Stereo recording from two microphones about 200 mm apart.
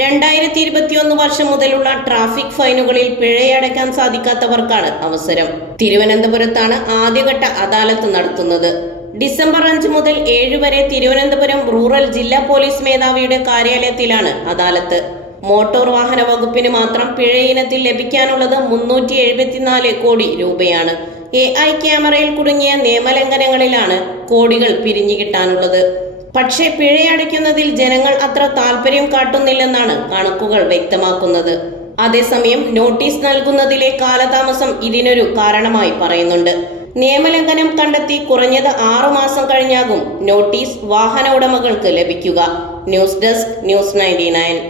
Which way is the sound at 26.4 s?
45° right (ahead or behind).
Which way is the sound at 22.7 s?
45° right (ahead or behind).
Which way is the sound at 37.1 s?
40° right (ahead or behind).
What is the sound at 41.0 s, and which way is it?
A woman's voice, 40° right (ahead or behind).